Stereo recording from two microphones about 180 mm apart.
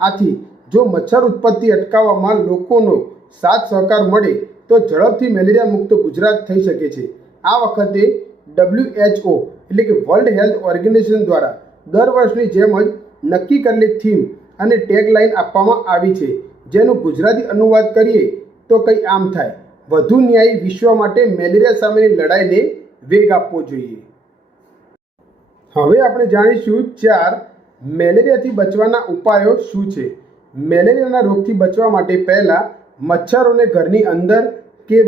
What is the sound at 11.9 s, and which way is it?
Speech, 5° right (ahead or behind).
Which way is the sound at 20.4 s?
5° right (ahead or behind).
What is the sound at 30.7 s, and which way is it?
A man's voice, 10° right (ahead or behind).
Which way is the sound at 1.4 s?
5° right (ahead or behind).